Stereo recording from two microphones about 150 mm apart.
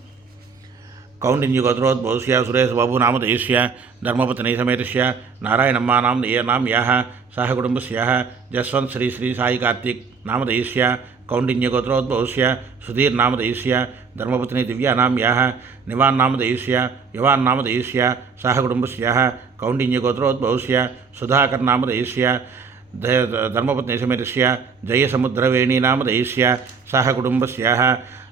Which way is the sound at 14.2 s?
15° right (ahead or behind).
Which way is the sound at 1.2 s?
20° right (ahead or behind).